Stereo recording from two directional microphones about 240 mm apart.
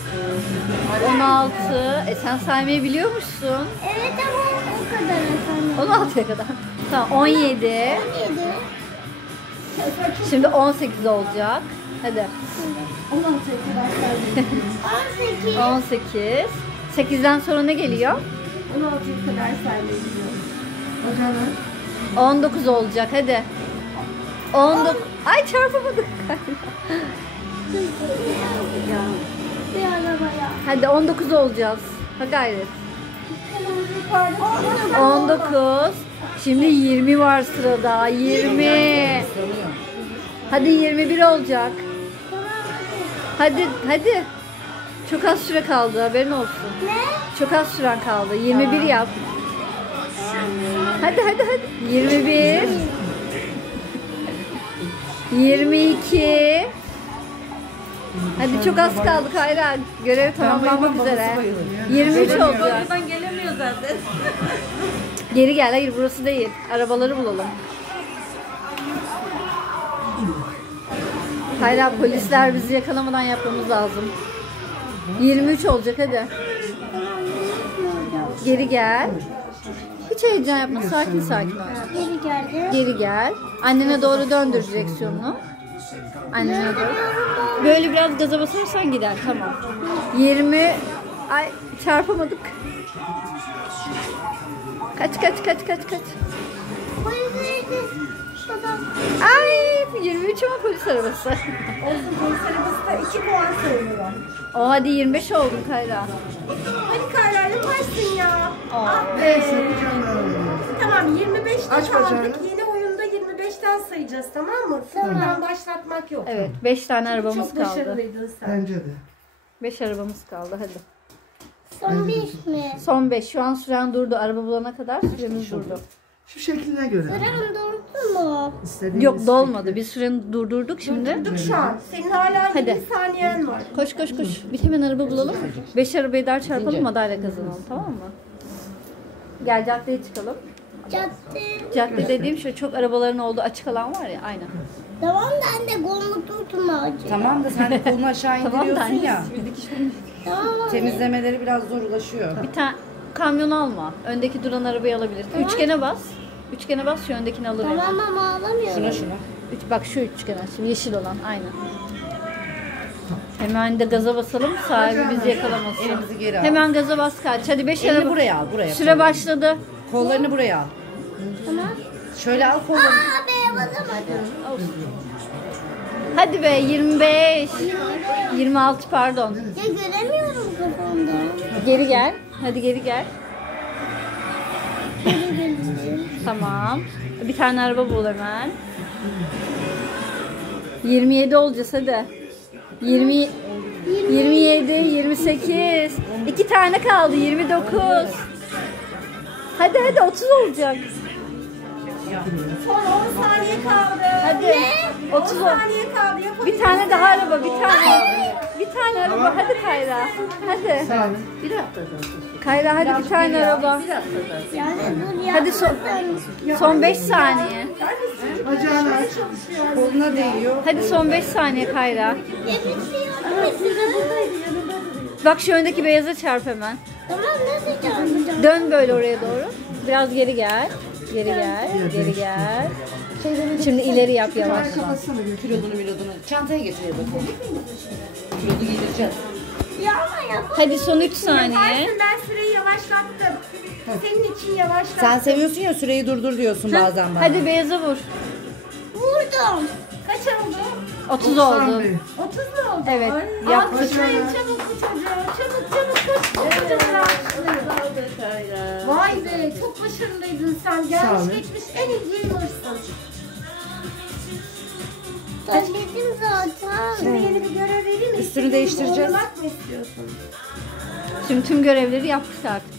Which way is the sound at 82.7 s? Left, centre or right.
Centre.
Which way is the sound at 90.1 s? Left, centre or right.
Centre.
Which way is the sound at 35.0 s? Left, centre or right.
Centre.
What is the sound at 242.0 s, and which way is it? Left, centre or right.
A woman's voice, right.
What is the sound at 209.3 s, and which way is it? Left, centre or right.
A woman's voice, centre.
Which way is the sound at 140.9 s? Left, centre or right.
Right.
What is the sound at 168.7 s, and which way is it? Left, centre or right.
A woman's voice, centre.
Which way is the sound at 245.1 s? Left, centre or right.
Right.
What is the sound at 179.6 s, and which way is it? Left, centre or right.
A woman's voice, centre.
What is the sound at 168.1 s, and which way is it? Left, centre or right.
A woman's voice, right.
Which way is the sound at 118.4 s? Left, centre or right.
Right.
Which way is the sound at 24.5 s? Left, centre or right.
Centre.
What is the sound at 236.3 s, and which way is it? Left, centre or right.
A woman's voice, right.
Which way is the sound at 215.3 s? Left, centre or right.
Centre.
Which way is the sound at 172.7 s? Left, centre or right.
Centre.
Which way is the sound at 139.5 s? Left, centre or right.
Centre.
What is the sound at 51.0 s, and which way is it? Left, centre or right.
A woman's voice, centre.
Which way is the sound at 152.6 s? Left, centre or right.
Centre.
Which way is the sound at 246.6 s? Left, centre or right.
Centre.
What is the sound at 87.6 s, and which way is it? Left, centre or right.
A woman's voice, right.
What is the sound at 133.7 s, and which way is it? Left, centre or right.
A woman's voice, right.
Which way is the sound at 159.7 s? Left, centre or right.
Centre.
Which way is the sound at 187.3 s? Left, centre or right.
Centre.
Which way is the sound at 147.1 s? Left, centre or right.
Right.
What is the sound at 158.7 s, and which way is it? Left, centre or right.
Child singing, right.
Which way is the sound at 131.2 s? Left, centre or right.
Right.